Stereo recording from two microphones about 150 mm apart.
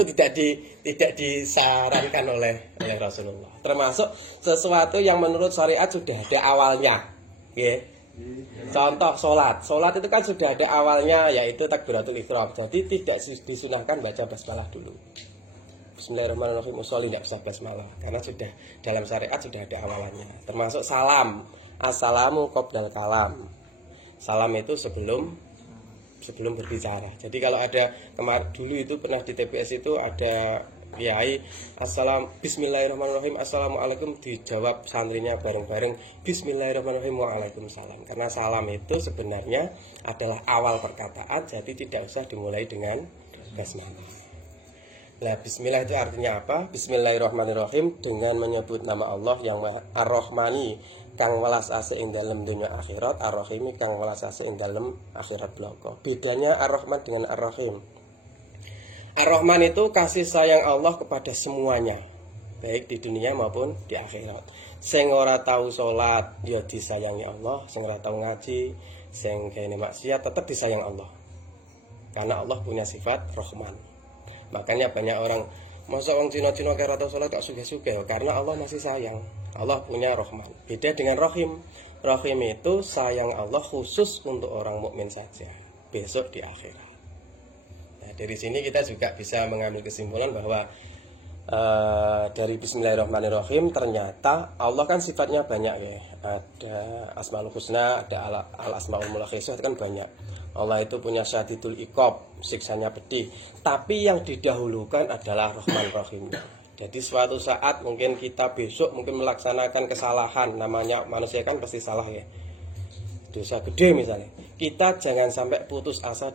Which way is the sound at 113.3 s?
55° right (ahead or behind).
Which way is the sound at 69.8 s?
55° right (ahead or behind).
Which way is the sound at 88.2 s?
65° right (ahead or behind).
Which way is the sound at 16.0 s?
40° right (ahead or behind).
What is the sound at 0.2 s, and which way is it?
Speech, 65° right (ahead or behind).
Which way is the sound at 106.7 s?
50° right (ahead or behind).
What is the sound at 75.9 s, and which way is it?
A man's voice, 65° right (ahead or behind).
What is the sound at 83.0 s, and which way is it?
A man's voice, 60° right (ahead or behind).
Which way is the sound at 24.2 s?
50° right (ahead or behind).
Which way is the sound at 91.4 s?
40° right (ahead or behind).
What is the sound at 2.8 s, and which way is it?
A man's voice, 55° right (ahead or behind).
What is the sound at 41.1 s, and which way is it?
A man's voice, 45° right (ahead or behind).